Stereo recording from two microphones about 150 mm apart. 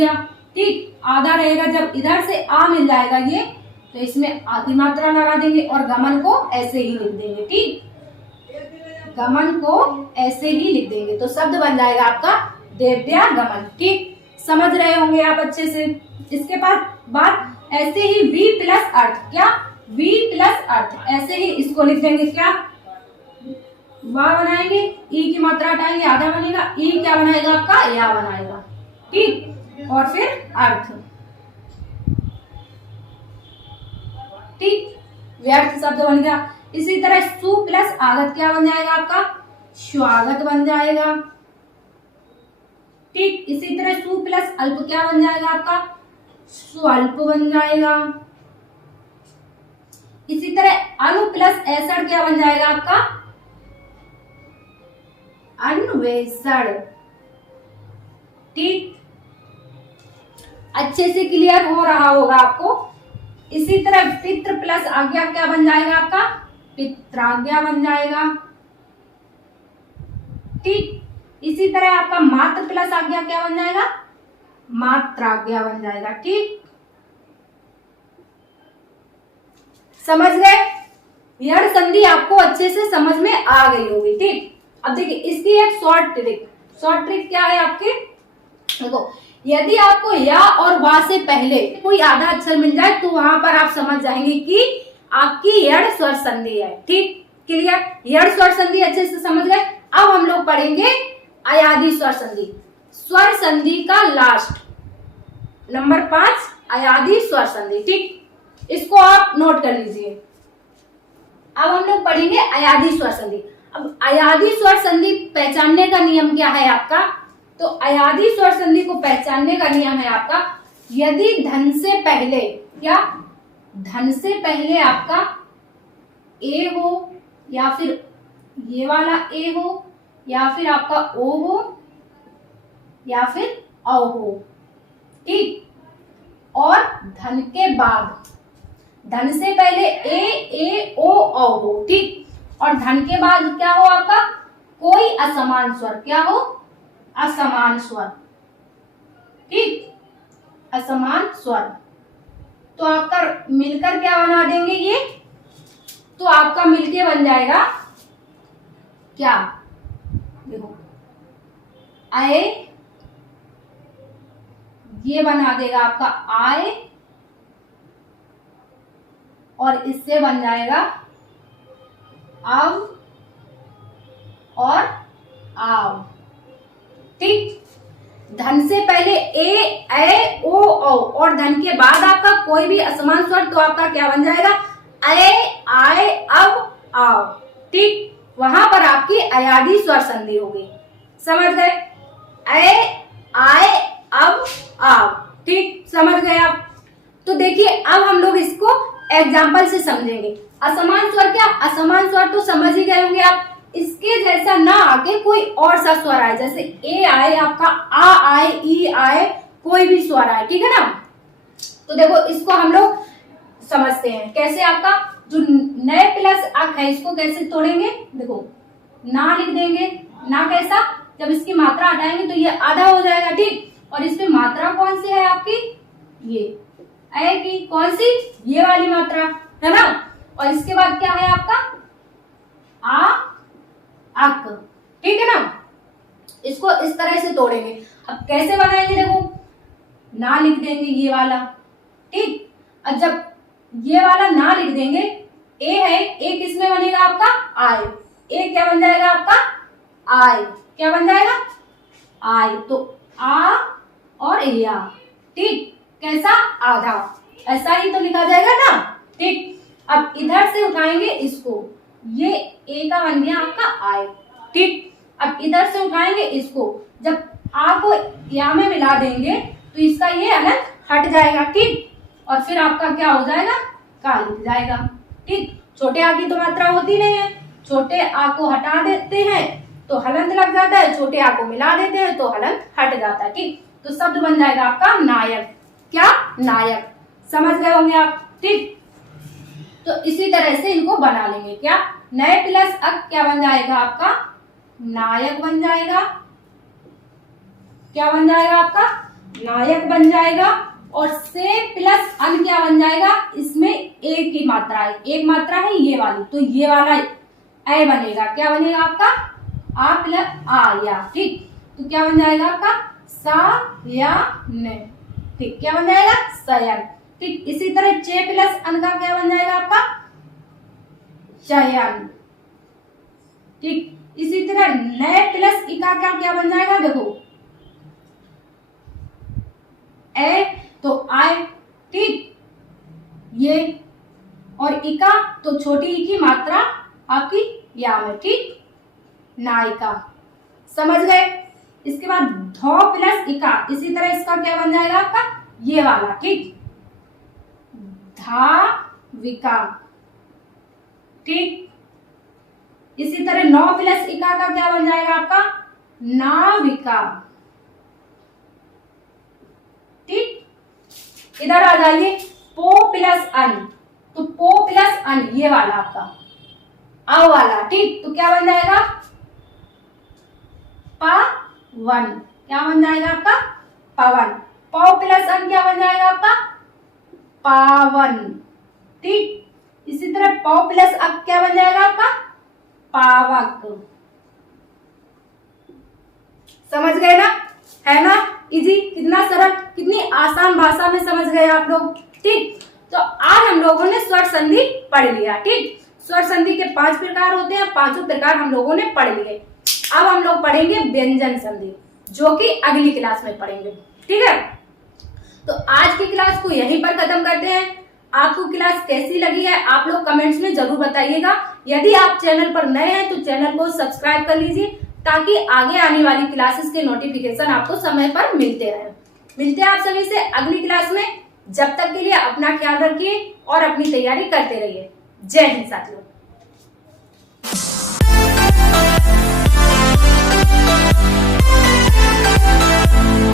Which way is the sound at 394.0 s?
20° left (ahead or behind).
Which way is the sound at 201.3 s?
25° left (ahead or behind).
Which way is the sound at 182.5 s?
20° left (ahead or behind).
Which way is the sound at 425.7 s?
15° left (ahead or behind).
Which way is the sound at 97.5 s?
15° left (ahead or behind).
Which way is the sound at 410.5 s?
20° left (ahead or behind).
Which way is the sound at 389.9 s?
20° left (ahead or behind).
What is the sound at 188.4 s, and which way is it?
A woman's voice, 20° left (ahead or behind).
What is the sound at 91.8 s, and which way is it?
A woman's voice, 15° left (ahead or behind).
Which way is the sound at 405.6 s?
20° left (ahead or behind).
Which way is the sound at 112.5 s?
20° left (ahead or behind).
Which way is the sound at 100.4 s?
25° left (ahead or behind).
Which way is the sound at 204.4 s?
25° left (ahead or behind).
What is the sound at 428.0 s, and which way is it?
Music, centre (ahead or behind).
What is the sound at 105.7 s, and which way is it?
A woman's voice, 15° left (ahead or behind).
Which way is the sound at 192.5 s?
20° left (ahead or behind).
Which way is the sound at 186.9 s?
15° left (ahead or behind).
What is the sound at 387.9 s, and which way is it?
A woman's voice, 15° left (ahead or behind).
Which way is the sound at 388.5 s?
25° left (ahead or behind).